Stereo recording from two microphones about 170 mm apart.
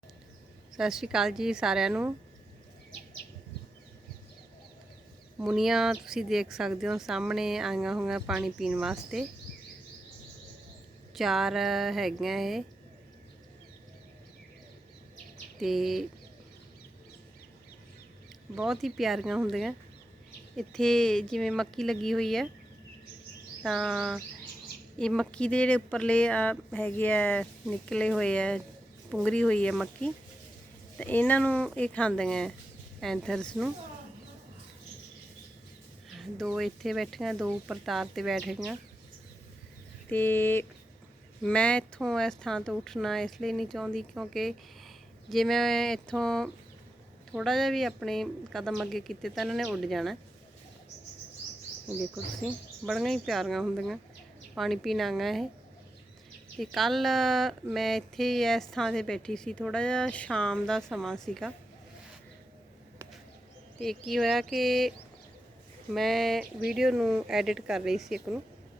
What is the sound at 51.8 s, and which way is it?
Speech, 10° right (ahead or behind).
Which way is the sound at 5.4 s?
Centre (ahead or behind).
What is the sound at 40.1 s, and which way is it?
Speech, 10° left (ahead or behind).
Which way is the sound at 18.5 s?
Centre (ahead or behind).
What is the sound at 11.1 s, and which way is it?
Speech, centre (ahead or behind).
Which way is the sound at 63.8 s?
Centre (ahead or behind).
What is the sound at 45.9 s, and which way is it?
Speech, 5° left (ahead or behind).